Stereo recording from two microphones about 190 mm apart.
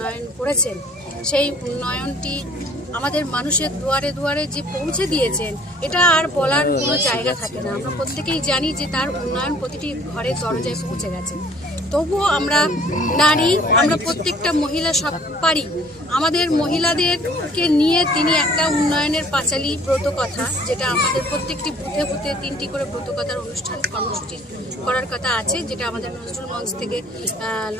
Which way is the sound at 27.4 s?
5° left (ahead or behind).